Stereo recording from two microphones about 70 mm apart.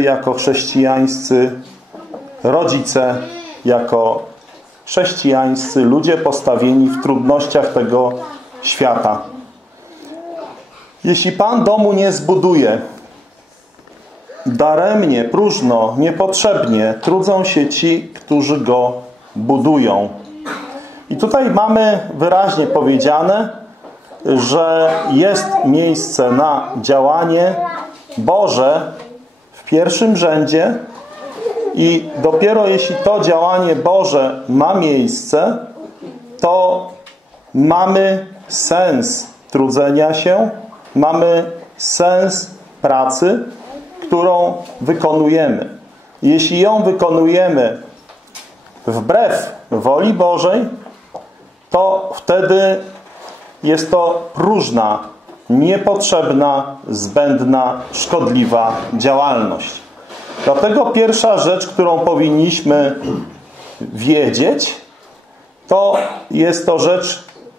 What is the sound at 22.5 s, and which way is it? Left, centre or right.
Speech, right.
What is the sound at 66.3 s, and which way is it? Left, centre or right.
A man's voice, right.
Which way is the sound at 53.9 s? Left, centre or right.
Right.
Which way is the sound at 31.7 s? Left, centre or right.
Right.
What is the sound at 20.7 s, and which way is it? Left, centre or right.
A man's voice, right.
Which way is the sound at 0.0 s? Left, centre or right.
Right.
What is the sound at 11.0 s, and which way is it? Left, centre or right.
Speech, right.